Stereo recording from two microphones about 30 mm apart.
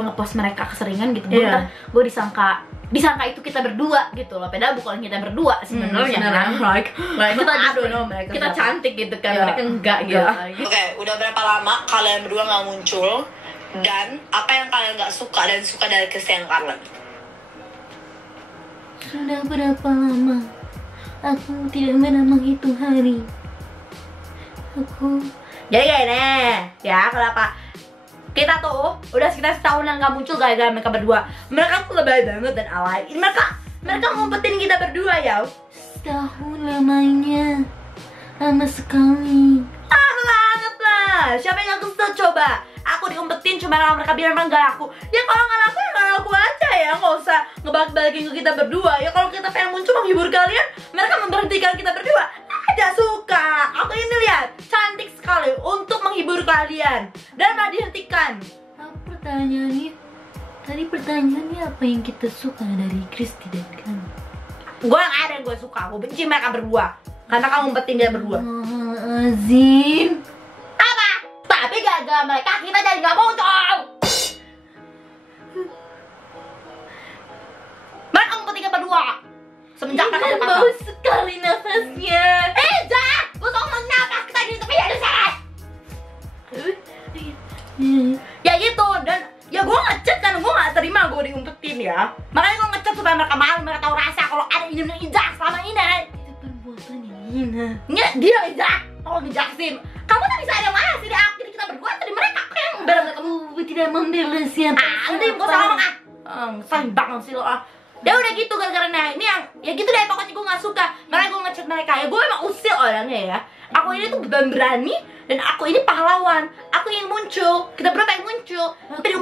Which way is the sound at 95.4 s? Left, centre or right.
Centre.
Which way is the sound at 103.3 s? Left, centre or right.
Centre.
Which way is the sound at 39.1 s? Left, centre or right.
Centre.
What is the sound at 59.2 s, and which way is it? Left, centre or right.
Music, centre.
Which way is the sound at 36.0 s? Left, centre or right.
Centre.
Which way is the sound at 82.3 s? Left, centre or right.
Centre.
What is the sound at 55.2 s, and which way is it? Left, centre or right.
A woman's voice, centre.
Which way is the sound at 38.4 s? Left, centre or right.
Left.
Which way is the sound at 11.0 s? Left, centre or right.
Right.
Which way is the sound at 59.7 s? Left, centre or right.
Centre.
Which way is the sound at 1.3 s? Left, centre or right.
Centre.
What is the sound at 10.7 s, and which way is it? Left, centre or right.
Speech, right.